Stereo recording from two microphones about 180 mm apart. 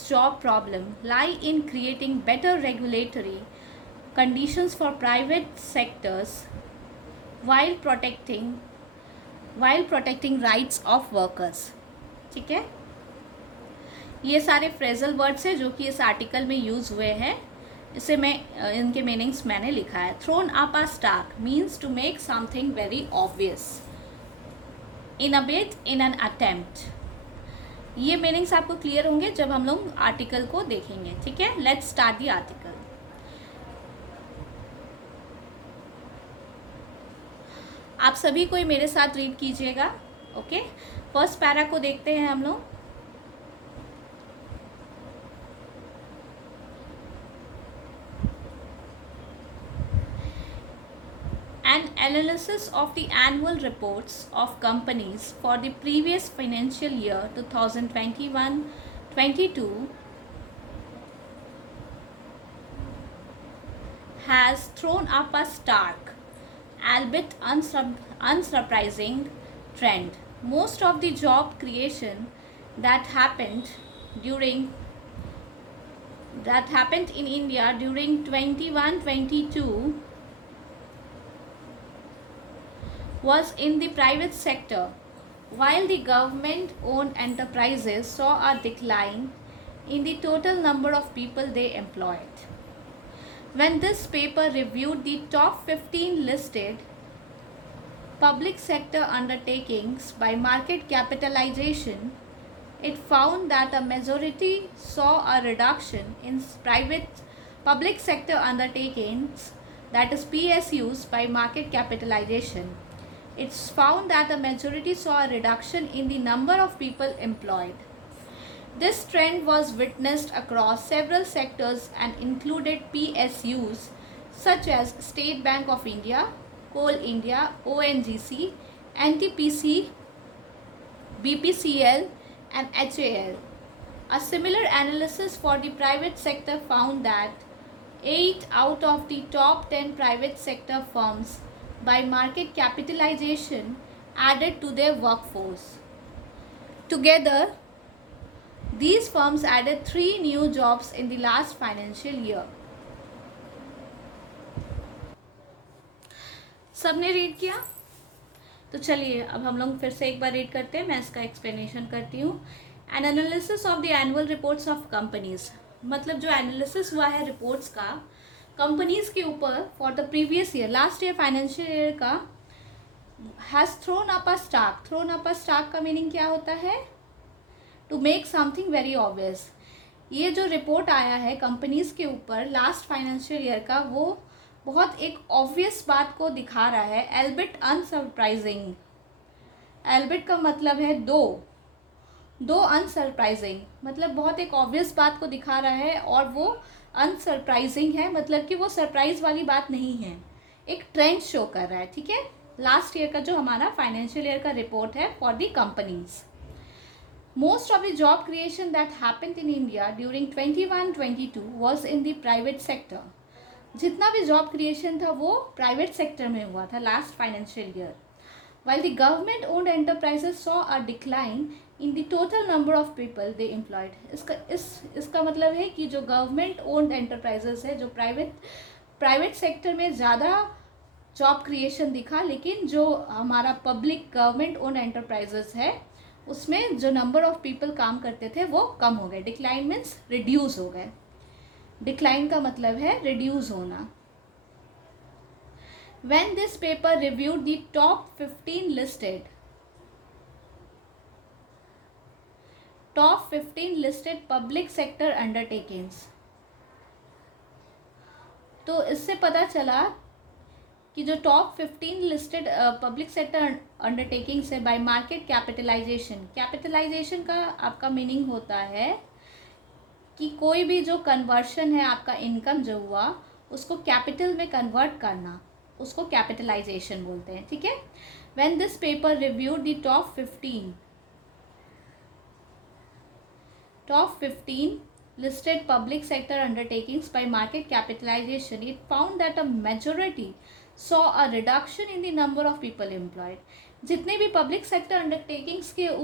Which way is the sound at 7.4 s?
75° right (ahead or behind).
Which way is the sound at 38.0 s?
80° right.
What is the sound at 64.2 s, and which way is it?
A woman's voice, 80° right.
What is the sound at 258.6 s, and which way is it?
A woman's voice, 65° right (ahead or behind).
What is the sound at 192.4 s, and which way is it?
A woman's voice, 65° right (ahead or behind).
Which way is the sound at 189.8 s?
70° right (ahead or behind).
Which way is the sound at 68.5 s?
80° right.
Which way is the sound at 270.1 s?
65° right (ahead or behind).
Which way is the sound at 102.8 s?
75° right (ahead or behind).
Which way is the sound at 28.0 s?
80° right.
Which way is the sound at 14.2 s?
80° right.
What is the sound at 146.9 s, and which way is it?
A woman's voice, 75° right (ahead or behind).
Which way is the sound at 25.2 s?
80° right.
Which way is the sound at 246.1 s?
65° right (ahead or behind).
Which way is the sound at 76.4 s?
75° right (ahead or behind).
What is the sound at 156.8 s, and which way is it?
A woman's voice, 75° right (ahead or behind).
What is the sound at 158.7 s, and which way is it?
A woman's voice, 70° right (ahead or behind).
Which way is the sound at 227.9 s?
70° right (ahead or behind).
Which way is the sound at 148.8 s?
80° right.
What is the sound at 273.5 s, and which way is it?
A woman's voice, 65° right (ahead or behind).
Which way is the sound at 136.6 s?
75° right (ahead or behind).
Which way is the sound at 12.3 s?
75° right (ahead or behind).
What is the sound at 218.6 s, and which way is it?
A woman's voice, 65° right (ahead or behind).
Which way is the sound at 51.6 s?
80° right.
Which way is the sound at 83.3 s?
75° right (ahead or behind).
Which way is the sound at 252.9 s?
65° right (ahead or behind).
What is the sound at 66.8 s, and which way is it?
A woman's voice, 80° right.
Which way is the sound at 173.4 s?
70° right (ahead or behind).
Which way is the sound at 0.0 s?
75° right (ahead or behind).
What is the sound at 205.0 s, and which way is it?
A woman's voice, 70° right (ahead or behind).